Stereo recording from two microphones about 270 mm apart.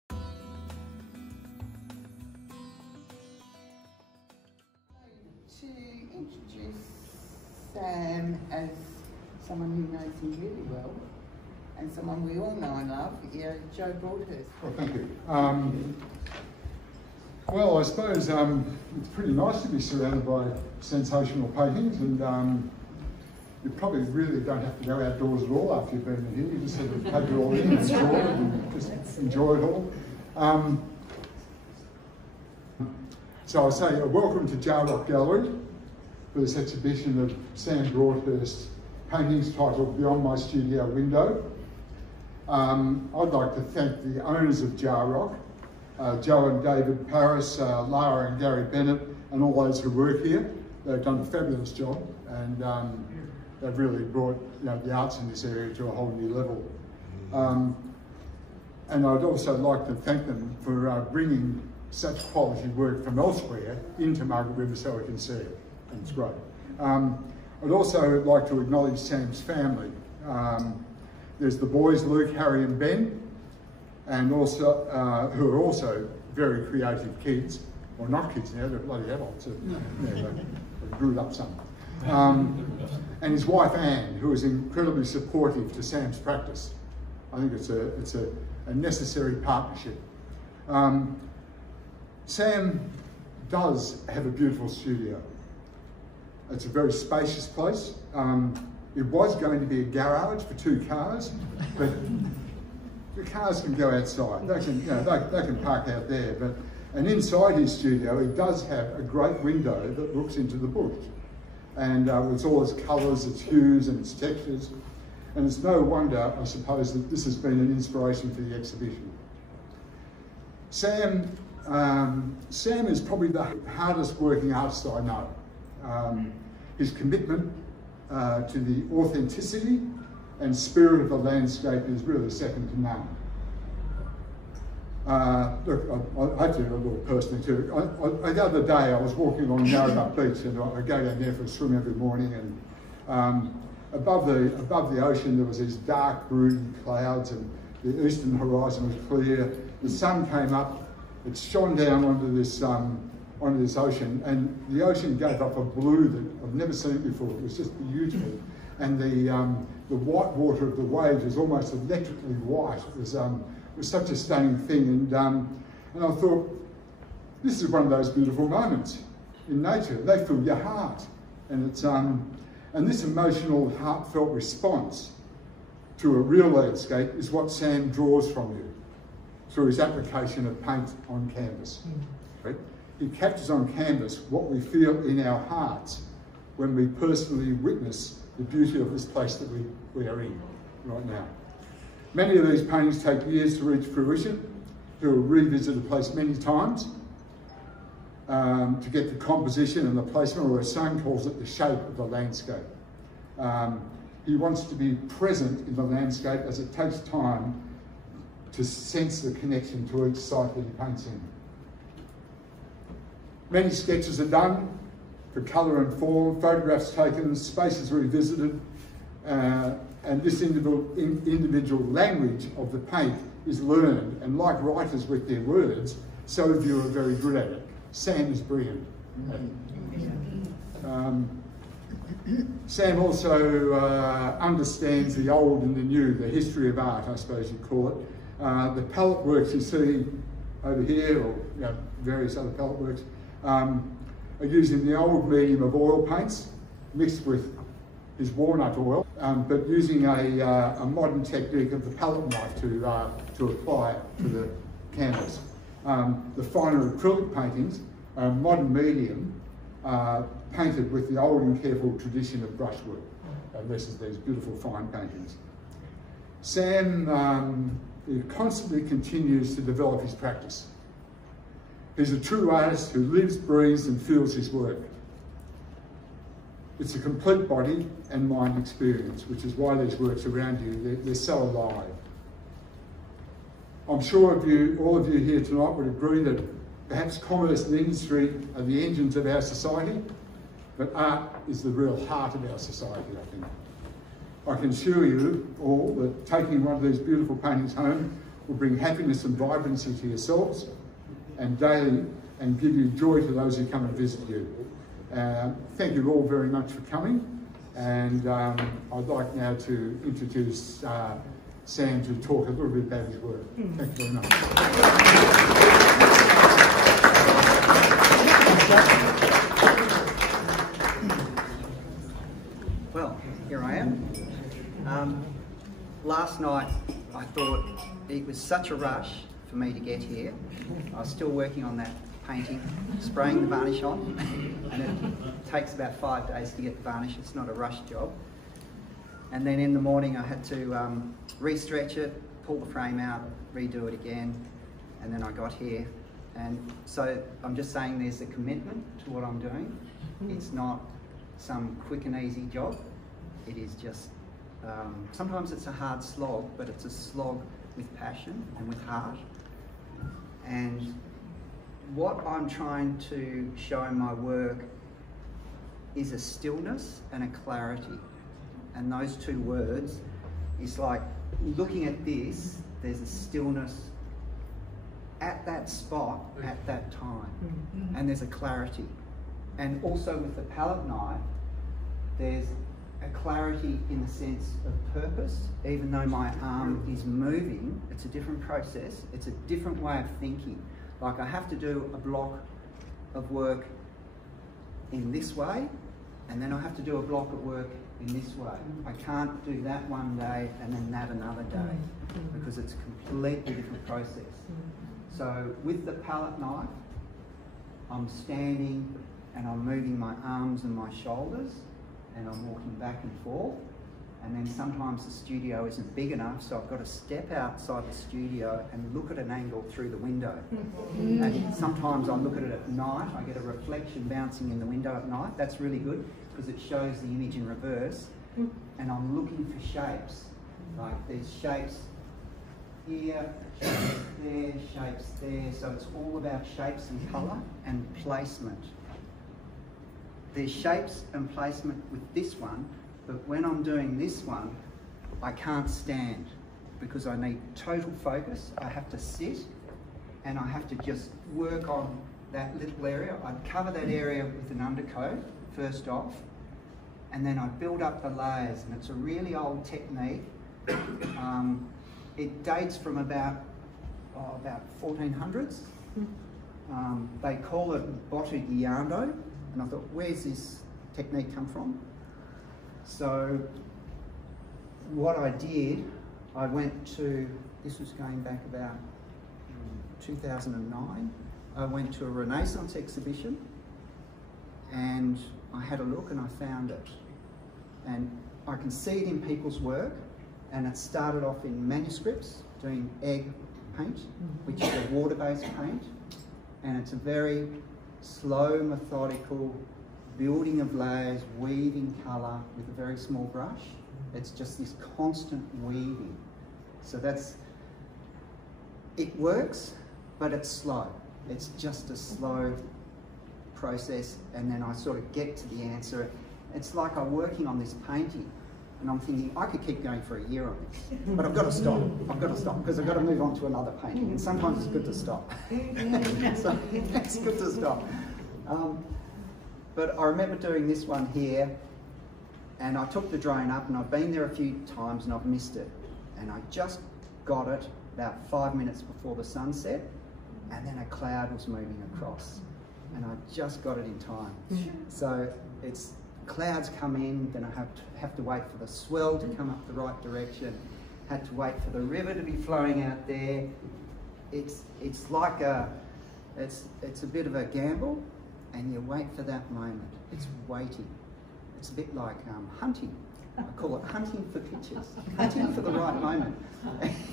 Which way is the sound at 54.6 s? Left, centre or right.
Centre.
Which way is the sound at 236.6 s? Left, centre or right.
Centre.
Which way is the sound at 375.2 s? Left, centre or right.
Centre.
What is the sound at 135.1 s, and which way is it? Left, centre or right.
A man's voice, centre.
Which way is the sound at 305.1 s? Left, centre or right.
Centre.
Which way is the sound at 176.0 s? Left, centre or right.
Centre.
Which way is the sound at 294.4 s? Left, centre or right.
Centre.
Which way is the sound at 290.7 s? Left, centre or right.
Centre.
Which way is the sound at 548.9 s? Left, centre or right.
Centre.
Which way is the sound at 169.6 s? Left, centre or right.
Centre.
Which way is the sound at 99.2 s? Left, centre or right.
Centre.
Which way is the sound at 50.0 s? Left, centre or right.
Centre.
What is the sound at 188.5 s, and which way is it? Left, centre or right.
A man's voice, centre.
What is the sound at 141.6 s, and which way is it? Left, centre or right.
A man's voice, centre.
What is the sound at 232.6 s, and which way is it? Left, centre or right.
A man's voice, centre.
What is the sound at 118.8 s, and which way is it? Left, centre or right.
A man's voice, centre.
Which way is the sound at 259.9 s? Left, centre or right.
Centre.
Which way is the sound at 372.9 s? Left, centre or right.
Centre.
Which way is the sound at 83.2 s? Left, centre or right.
Centre.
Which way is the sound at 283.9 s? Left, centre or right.
Centre.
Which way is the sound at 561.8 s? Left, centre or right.
Centre.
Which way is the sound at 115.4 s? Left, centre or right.
Centre.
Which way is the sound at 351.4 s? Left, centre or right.
Centre.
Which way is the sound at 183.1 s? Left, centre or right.
Centre.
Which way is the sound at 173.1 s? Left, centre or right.
Centre.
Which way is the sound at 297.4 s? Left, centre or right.
Centre.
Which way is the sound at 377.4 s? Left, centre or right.
Right.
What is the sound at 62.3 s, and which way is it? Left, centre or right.
A man's voice, centre.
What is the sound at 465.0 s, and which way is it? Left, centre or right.
Speech, centre.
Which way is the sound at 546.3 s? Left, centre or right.
Centre.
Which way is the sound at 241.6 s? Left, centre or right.
Centre.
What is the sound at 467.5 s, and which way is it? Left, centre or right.
Speech, centre.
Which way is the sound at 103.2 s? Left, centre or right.
Centre.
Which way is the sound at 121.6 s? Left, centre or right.
Centre.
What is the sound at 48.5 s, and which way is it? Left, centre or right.
A man's voice, centre.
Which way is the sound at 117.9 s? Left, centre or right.
Centre.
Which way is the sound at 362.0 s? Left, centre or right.
Centre.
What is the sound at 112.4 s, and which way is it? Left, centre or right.
A man's voice, centre.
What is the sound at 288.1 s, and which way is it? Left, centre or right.
A man's voice, centre.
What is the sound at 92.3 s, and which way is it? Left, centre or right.
A man's voice, centre.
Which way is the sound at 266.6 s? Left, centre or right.
Centre.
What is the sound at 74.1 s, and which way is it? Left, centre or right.
A man's voice, centre.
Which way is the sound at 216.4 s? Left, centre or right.
Centre.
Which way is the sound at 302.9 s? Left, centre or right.
Centre.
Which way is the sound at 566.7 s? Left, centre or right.
Centre.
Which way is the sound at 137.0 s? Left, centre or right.
Centre.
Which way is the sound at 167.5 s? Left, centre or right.
Centre.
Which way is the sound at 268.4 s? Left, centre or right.
Centre.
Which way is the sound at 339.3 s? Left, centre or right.
Centre.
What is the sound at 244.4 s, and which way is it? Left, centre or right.
A man's voice, centre.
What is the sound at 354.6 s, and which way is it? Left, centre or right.
Speech, centre.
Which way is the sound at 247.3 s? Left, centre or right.
Centre.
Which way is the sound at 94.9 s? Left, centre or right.
Centre.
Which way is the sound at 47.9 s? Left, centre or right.
Centre.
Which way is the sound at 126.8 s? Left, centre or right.
Centre.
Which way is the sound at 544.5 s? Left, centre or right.
Right.